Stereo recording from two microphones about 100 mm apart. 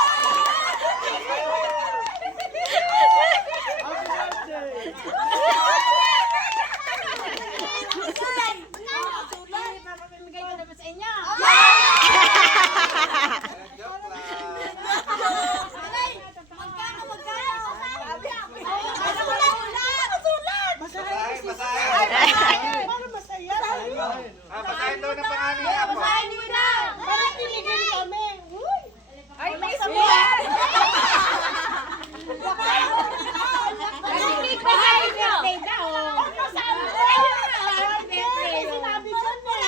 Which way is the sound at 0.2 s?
20° left (ahead or behind).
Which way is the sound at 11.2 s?
20° left (ahead or behind).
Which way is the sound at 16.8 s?
25° left (ahead or behind).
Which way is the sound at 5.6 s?
15° left (ahead or behind).